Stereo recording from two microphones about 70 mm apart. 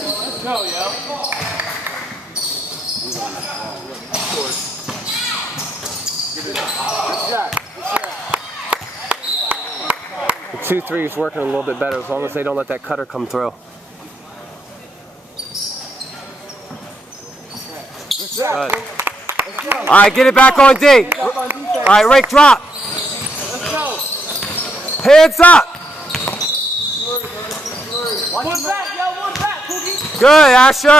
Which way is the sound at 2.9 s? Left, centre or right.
Centre.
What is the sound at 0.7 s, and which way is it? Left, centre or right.
Speech, centre.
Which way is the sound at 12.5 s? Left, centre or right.
Centre.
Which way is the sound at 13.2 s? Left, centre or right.
Centre.